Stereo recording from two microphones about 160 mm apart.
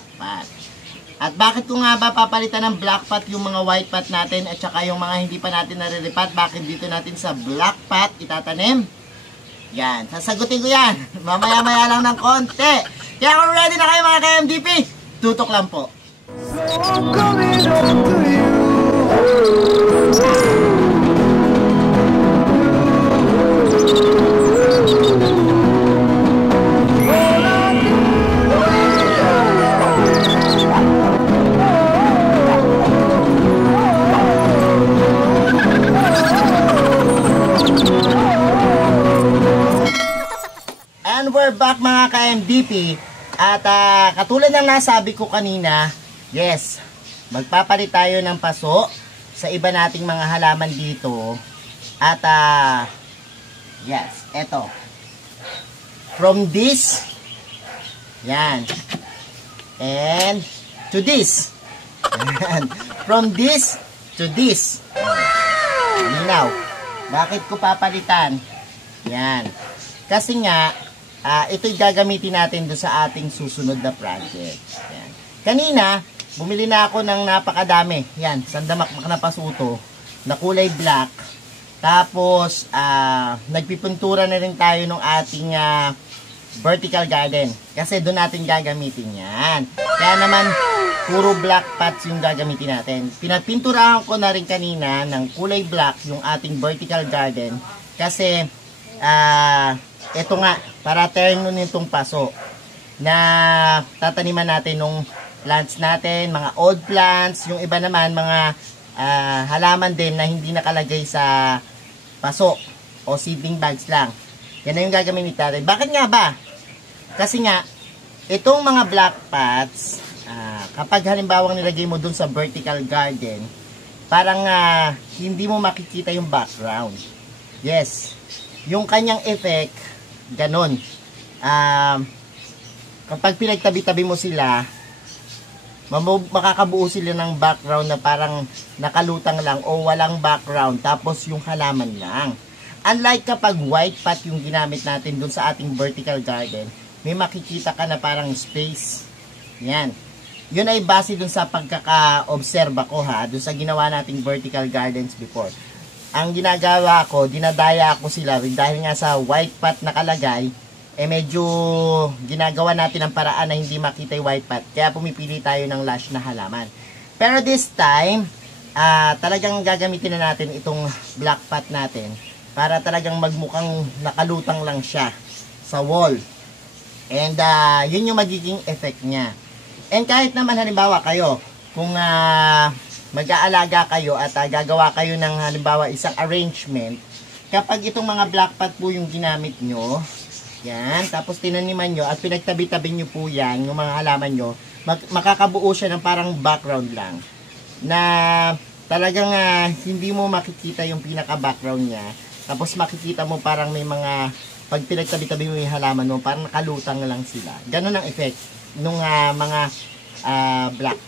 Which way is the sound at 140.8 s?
15° right (ahead or behind).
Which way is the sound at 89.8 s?
Centre (ahead or behind).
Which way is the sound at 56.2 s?
15° right (ahead or behind).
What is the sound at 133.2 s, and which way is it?
A man's voice, 15° right (ahead or behind).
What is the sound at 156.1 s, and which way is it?
Speech, 15° right (ahead or behind).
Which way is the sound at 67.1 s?
10° right (ahead or behind).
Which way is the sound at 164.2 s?
15° right (ahead or behind).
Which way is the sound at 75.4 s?
15° right (ahead or behind).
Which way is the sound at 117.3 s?
15° right (ahead or behind).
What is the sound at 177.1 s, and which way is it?
A man's voice, 10° right (ahead or behind).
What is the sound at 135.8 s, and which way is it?
A man's voice, 15° right (ahead or behind).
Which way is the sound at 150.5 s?
15° right (ahead or behind).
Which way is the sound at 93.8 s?
10° right (ahead or behind).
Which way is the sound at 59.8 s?
15° right (ahead or behind).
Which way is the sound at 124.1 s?
15° right (ahead or behind).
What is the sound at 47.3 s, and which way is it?
Speech, 15° right (ahead or behind).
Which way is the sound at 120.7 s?
10° right (ahead or behind).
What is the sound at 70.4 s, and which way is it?
Speech, 10° right (ahead or behind).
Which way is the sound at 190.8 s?
15° right (ahead or behind).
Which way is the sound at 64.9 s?
Centre (ahead or behind).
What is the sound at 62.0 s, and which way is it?
Speech, centre (ahead or behind).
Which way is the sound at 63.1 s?
15° right (ahead or behind).